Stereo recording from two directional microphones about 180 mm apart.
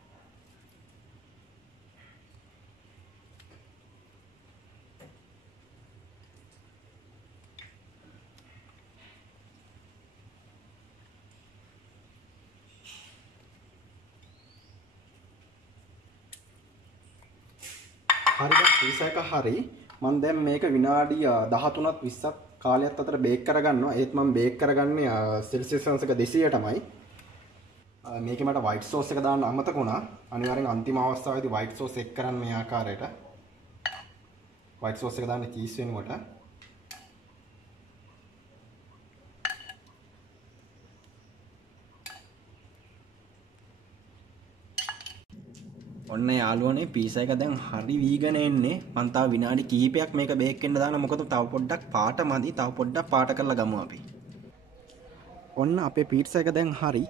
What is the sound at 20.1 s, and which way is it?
Speech, 20° right (ahead or behind).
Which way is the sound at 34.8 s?
10° right (ahead or behind).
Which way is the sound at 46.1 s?
25° right (ahead or behind).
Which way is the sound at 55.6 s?
20° right (ahead or behind).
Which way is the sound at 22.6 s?
20° right (ahead or behind).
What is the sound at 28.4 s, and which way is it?
Speech, 10° right (ahead or behind).